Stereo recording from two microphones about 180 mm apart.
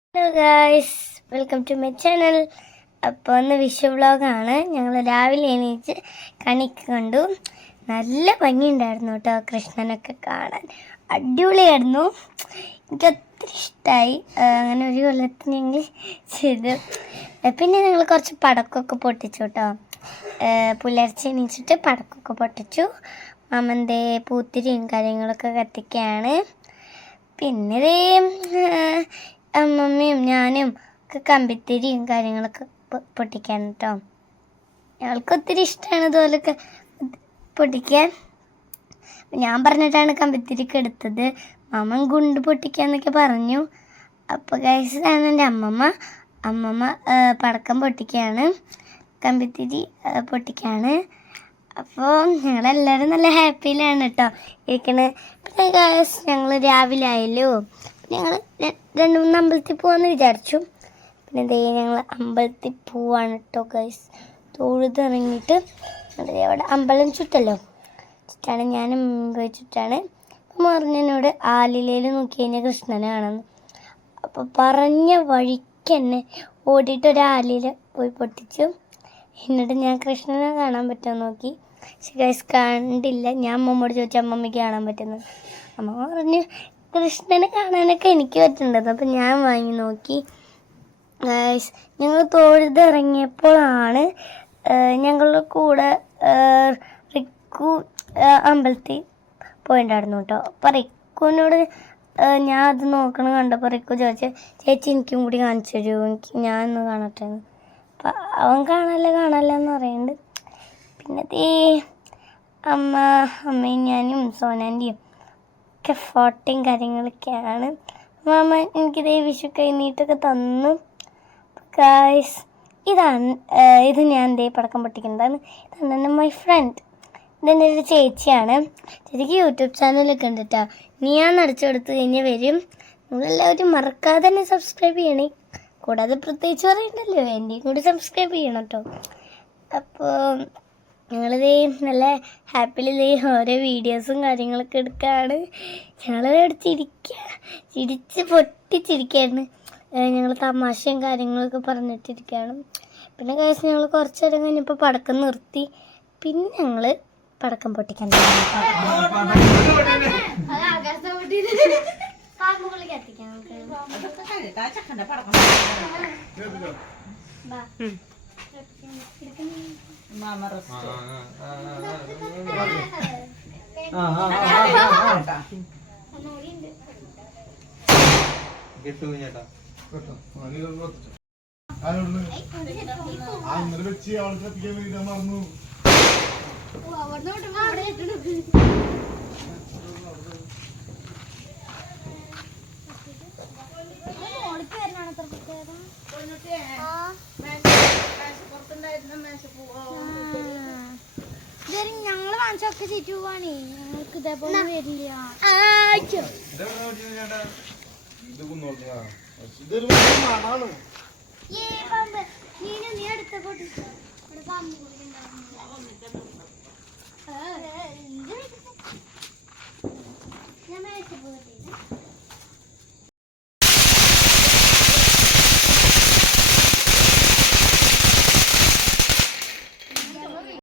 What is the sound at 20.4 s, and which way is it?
A woman's voice, centre (ahead or behind).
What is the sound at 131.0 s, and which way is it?
A woman's voice, 5° left (ahead or behind).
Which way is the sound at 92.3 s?
10° left (ahead or behind).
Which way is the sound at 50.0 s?
10° left (ahead or behind).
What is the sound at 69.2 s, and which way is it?
A woman's voice, 5° left (ahead or behind).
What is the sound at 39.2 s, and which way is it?
A woman's voice, 10° left (ahead or behind).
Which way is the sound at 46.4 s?
Centre (ahead or behind).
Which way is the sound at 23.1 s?
Centre (ahead or behind).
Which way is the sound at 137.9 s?
Centre (ahead or behind).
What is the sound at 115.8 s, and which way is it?
A woman's voice, 5° left (ahead or behind).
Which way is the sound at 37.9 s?
10° left (ahead or behind).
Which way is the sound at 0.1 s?
10° left (ahead or behind).